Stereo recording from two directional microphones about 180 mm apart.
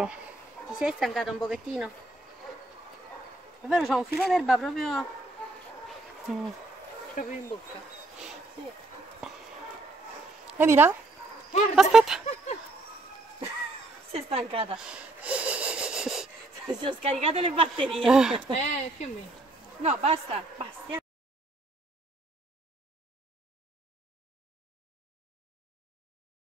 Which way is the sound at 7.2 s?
50° left (ahead or behind).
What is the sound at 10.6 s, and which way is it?
A woman's voice, 10° right (ahead or behind).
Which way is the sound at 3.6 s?
Centre (ahead or behind).